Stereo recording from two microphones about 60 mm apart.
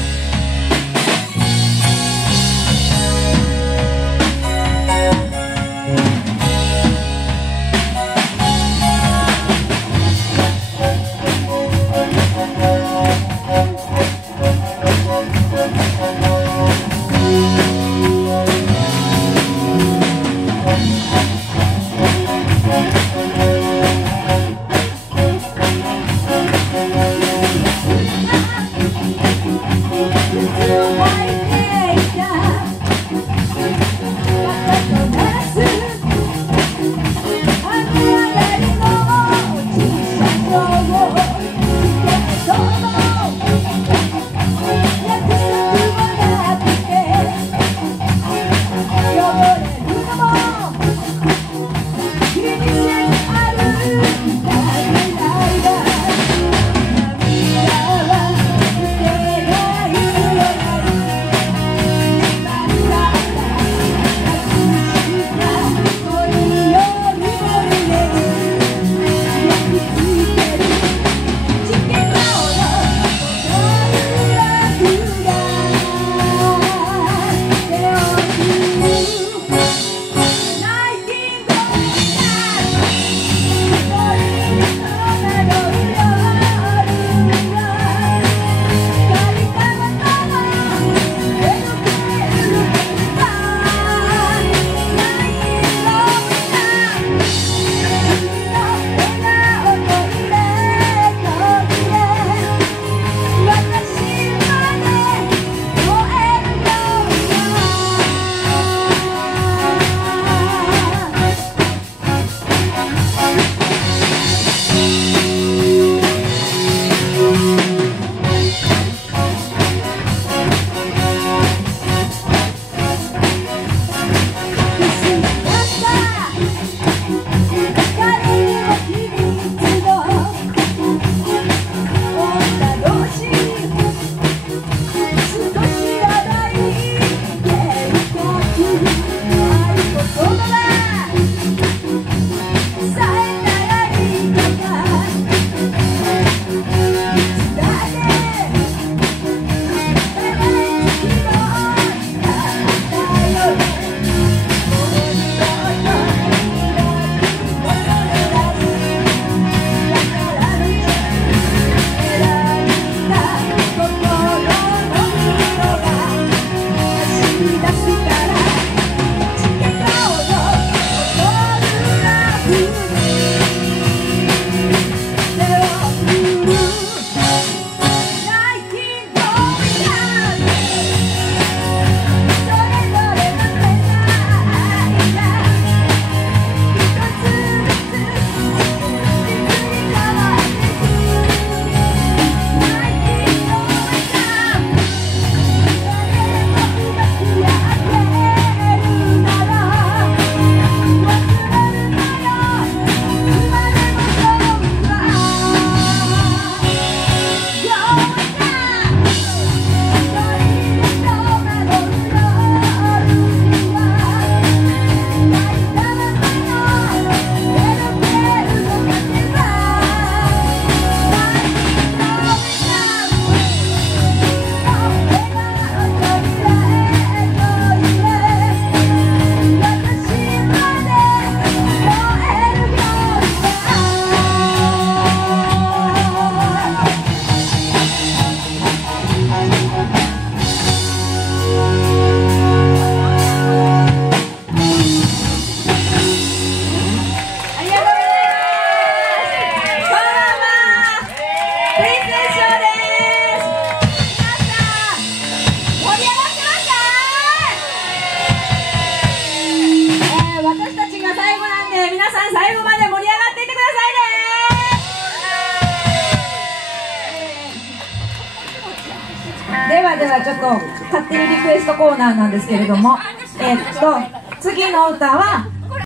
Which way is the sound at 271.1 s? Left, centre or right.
Centre.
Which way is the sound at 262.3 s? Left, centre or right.
Right.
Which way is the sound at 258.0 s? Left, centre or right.
Centre.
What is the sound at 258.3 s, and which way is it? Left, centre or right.
Music, centre.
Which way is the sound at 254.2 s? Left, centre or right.
Centre.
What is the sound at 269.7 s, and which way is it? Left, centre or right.
Music, centre.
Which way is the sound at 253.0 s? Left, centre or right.
Right.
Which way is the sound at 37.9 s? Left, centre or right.
Left.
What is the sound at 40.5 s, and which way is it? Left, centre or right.
Music, centre.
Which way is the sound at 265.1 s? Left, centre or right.
Centre.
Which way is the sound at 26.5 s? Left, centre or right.
Centre.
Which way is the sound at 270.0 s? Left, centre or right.
Right.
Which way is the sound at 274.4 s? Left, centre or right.
Right.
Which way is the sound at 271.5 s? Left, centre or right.
Right.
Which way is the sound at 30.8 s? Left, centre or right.
Right.